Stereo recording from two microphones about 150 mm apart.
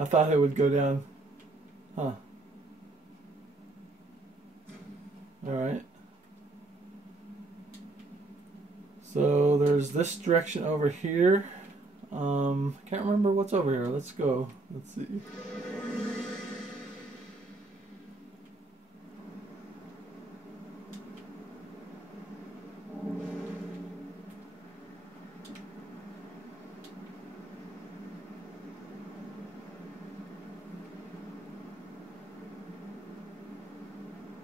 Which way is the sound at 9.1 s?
50° right (ahead or behind).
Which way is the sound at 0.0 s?
50° right (ahead or behind).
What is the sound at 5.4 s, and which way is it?
Speech, 50° right (ahead or behind).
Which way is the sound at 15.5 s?
5° left (ahead or behind).